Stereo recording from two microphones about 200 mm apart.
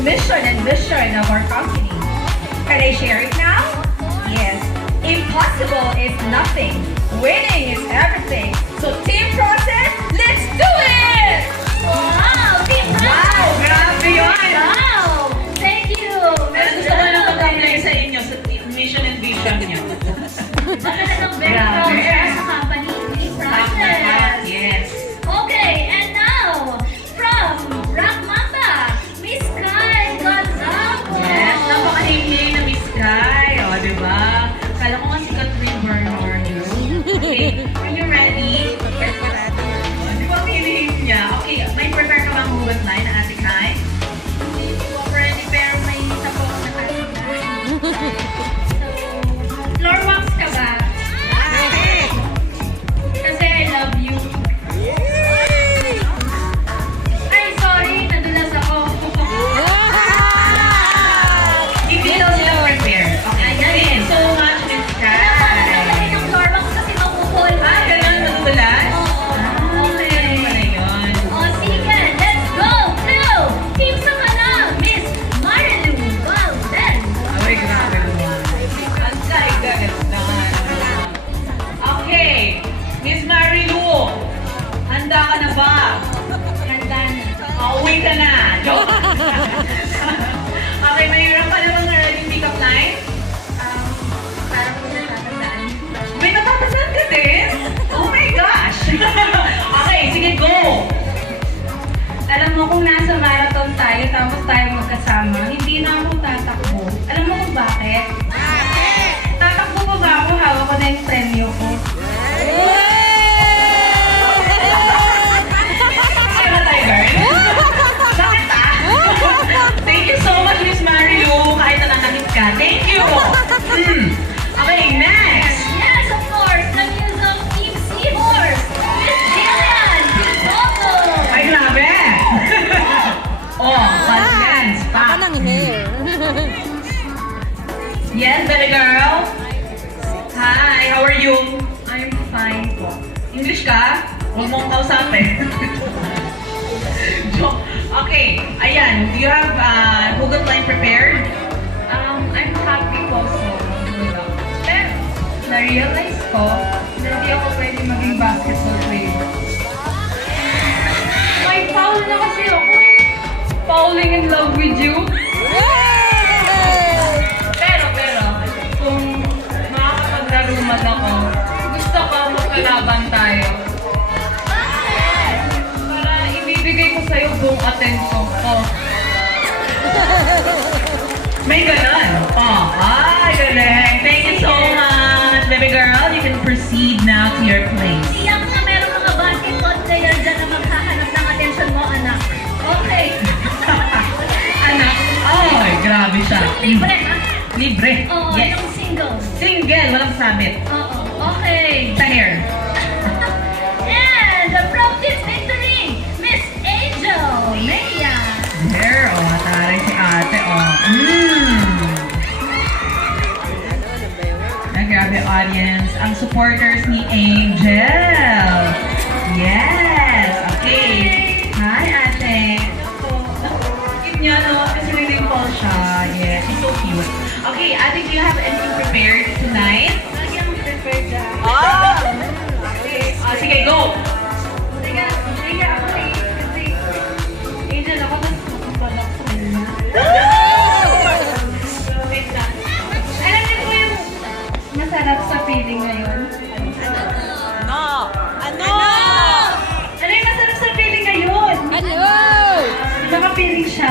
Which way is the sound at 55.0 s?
60° right (ahead or behind).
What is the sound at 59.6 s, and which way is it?
Music, 25° right (ahead or behind).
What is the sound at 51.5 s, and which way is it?
Music, 55° right (ahead or behind).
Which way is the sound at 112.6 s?
20° right (ahead or behind).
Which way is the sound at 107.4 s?
Centre (ahead or behind).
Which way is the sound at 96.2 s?
Centre (ahead or behind).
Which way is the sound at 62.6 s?
Centre (ahead or behind).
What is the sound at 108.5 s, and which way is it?
Music, 55° right (ahead or behind).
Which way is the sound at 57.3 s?
Centre (ahead or behind).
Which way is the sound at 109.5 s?
Centre (ahead or behind).